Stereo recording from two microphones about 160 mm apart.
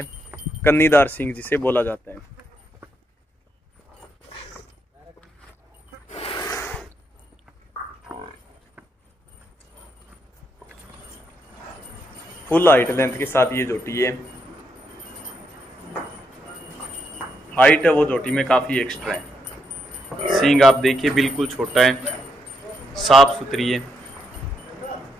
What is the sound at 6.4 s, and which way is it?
Zipper, 20° left (ahead or behind).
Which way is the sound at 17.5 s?
10° left (ahead or behind).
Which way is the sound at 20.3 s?
Centre (ahead or behind).